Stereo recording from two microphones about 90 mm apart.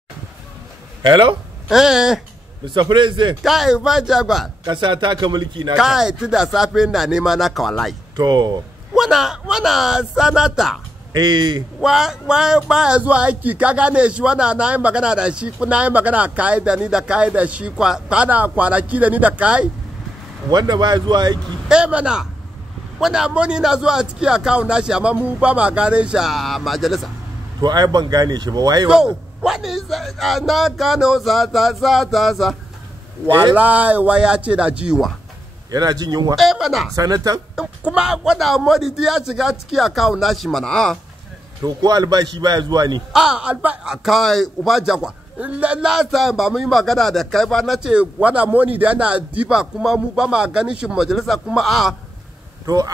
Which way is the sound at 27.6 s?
50° right (ahead or behind).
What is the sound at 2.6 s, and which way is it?
A man's voice, 60° right (ahead or behind).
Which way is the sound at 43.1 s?
10° right (ahead or behind).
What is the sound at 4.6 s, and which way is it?
A man's voice, 60° right (ahead or behind).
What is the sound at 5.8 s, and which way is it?
Speech, 5° right (ahead or behind).